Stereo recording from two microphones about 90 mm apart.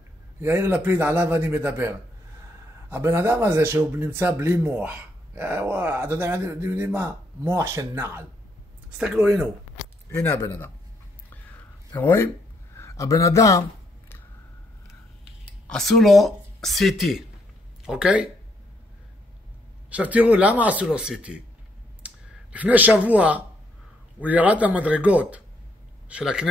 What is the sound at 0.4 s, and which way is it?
Speech, 25° right (ahead or behind).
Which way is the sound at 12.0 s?
25° left (ahead or behind).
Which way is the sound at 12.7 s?
35° left (ahead or behind).